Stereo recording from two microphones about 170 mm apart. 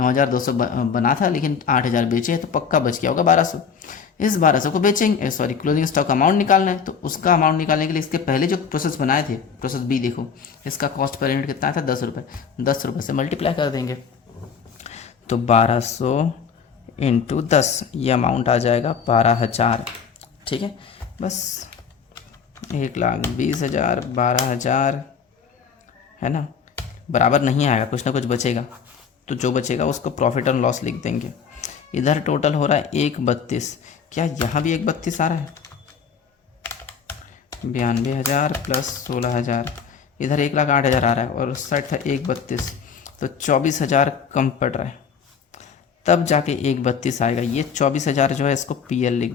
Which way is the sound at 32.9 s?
40° left (ahead or behind).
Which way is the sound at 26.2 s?
45° left (ahead or behind).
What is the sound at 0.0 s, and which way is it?
Speech, 50° left (ahead or behind).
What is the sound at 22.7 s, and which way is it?
Speech, 45° left (ahead or behind).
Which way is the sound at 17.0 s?
40° left (ahead or behind).